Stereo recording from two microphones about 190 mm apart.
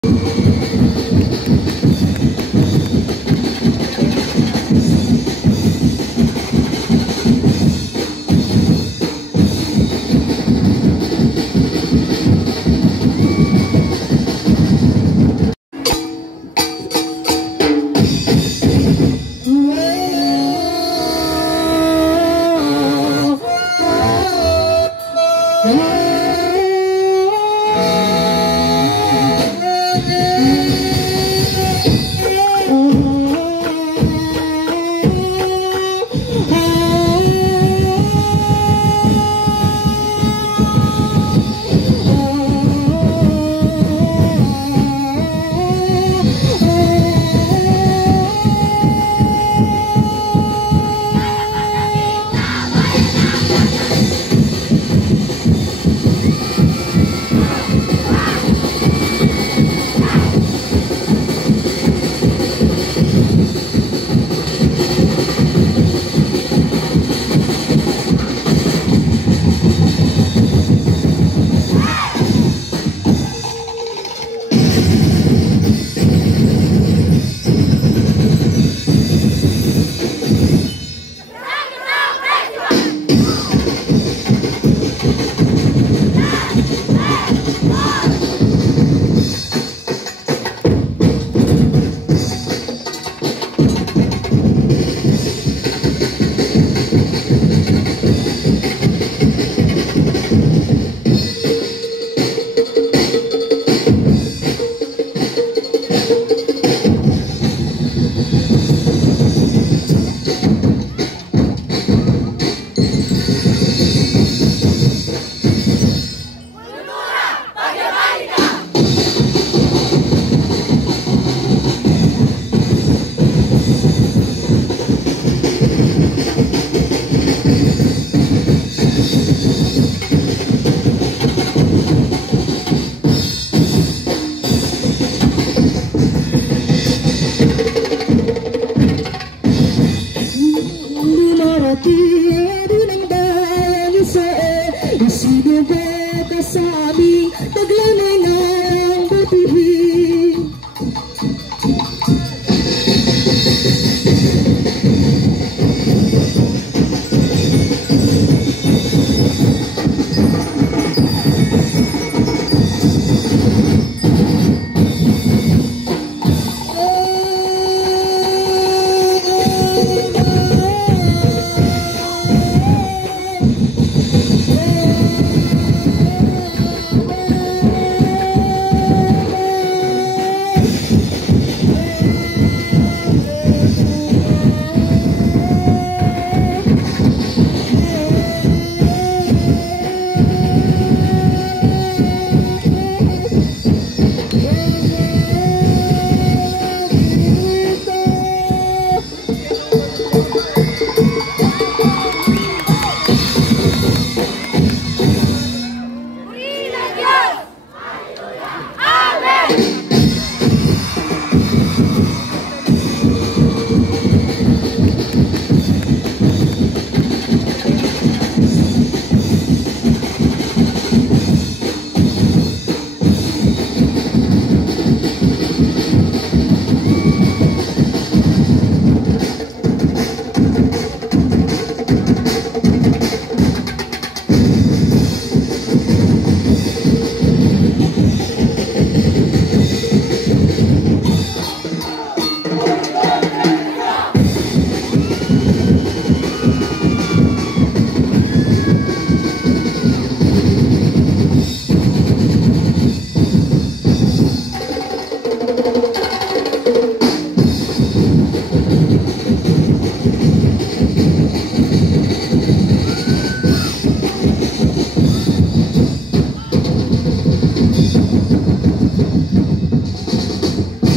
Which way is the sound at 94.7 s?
45° left (ahead or behind).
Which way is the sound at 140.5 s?
30° left (ahead or behind).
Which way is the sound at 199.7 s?
20° left (ahead or behind).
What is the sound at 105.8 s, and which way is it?
Music, 50° left (ahead or behind).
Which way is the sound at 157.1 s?
40° left (ahead or behind).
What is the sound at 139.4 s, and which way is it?
Music, centre (ahead or behind).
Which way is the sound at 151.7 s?
55° left (ahead or behind).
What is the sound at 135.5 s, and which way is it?
Music, 20° left (ahead or behind).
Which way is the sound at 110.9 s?
55° left (ahead or behind).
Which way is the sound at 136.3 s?
5° left (ahead or behind).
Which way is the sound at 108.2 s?
30° left (ahead or behind).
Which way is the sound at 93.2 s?
35° left (ahead or behind).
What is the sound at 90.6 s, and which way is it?
Music, 5° left (ahead or behind).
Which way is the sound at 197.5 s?
45° left (ahead or behind).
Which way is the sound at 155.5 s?
45° left (ahead or behind).